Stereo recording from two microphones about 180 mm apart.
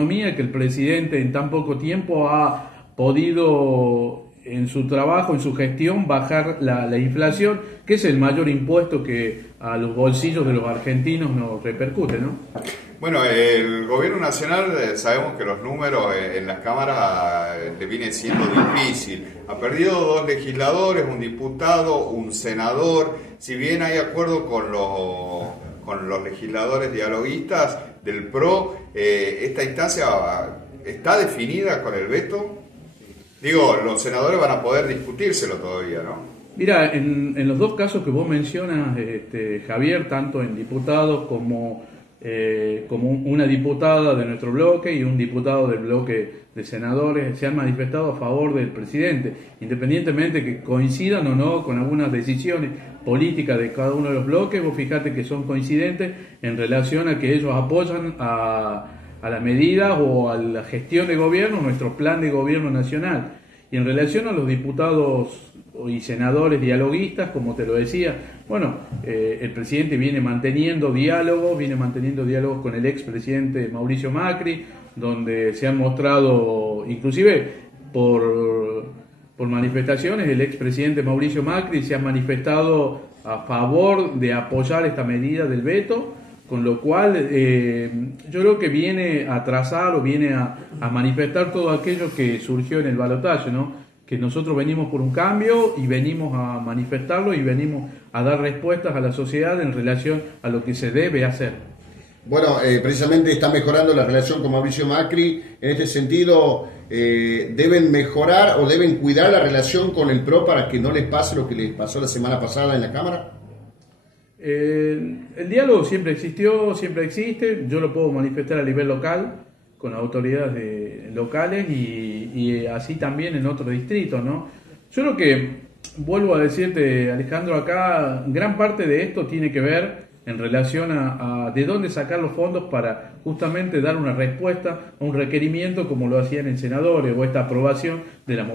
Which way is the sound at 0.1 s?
5° right (ahead or behind).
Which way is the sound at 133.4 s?
5° right (ahead or behind).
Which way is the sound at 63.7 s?
5° right (ahead or behind).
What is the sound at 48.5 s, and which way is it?
Speech, 5° right (ahead or behind).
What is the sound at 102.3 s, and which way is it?
Speech, 55° left (ahead or behind).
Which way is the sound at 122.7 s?
5° right (ahead or behind).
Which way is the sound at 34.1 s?
Centre (ahead or behind).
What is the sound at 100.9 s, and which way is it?
A man's voice, 5° right (ahead or behind).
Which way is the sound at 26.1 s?
Centre (ahead or behind).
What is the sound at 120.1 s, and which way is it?
Speech, 5° right (ahead or behind).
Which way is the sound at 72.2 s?
5° right (ahead or behind).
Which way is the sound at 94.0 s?
5° right (ahead or behind).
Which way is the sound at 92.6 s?
10° right (ahead or behind).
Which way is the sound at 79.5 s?
5° right (ahead or behind).